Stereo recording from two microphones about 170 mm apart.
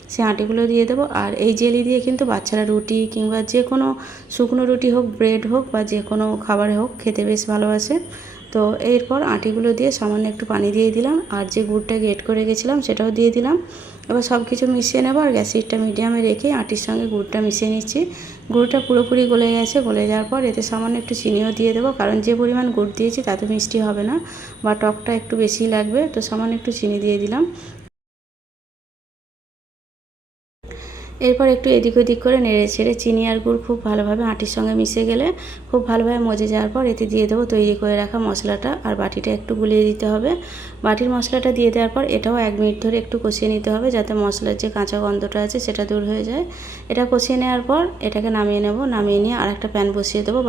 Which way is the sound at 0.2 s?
20° right (ahead or behind).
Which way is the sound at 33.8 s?
10° right (ahead or behind).